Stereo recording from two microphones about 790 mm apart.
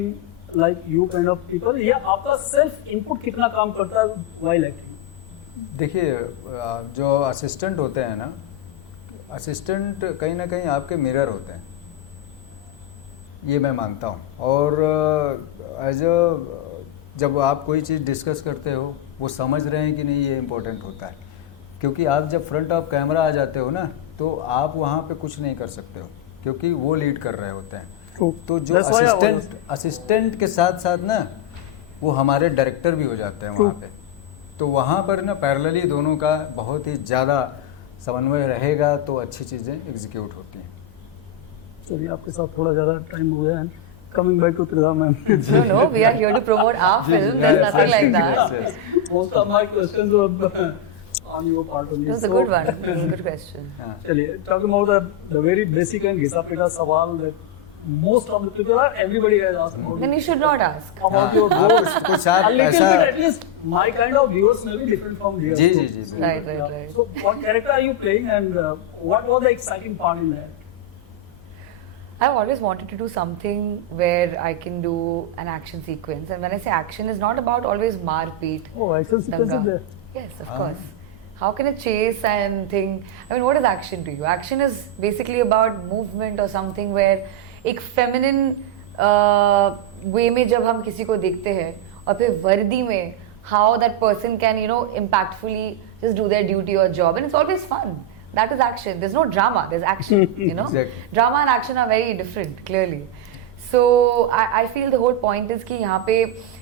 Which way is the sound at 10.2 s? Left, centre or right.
Left.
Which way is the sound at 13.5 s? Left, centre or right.
Left.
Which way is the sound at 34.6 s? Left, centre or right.
Left.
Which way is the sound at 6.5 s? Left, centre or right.
Left.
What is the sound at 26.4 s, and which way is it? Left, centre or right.
Speech, left.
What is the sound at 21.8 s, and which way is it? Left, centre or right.
Speech, left.